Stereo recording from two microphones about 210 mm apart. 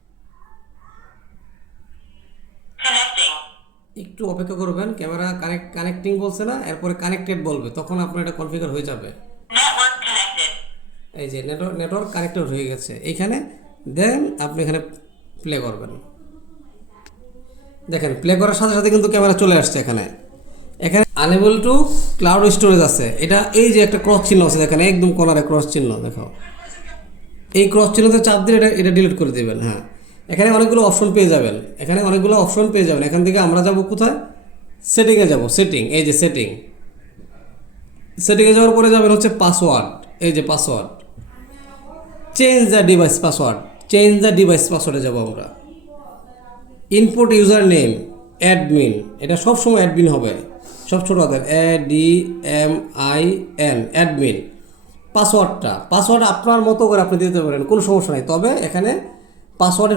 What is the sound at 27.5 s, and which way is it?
Speech, 35° left (ahead or behind).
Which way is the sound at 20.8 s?
30° left (ahead or behind).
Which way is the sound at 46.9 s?
40° left (ahead or behind).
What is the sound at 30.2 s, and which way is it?
Speech, 25° left (ahead or behind).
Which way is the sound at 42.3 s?
30° left (ahead or behind).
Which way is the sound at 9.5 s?
60° left (ahead or behind).